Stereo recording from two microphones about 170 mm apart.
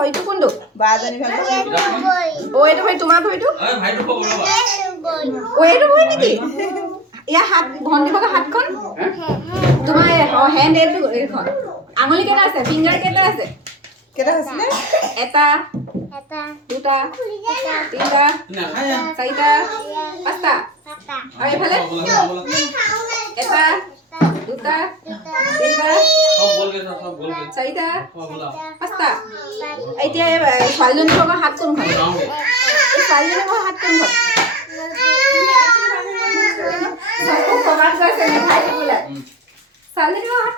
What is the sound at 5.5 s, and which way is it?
A woman's voice, 20° right (ahead or behind).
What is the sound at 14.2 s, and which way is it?
A woman's voice, 50° left (ahead or behind).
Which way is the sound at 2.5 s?
20° right (ahead or behind).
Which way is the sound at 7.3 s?
25° right (ahead or behind).